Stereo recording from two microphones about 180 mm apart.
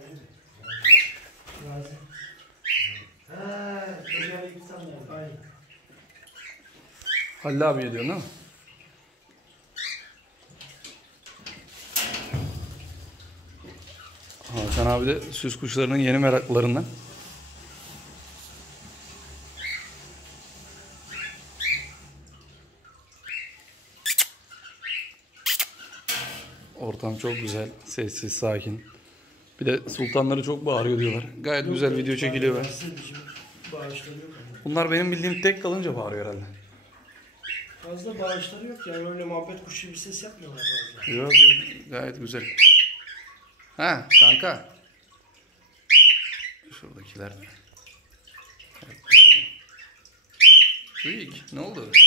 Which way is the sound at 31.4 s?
Centre (ahead or behind).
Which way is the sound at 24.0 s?
Centre (ahead or behind).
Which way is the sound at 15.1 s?
5° left (ahead or behind).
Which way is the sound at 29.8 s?
10° left (ahead or behind).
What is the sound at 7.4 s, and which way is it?
Speech, 10° right (ahead or behind).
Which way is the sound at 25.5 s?
Centre (ahead or behind).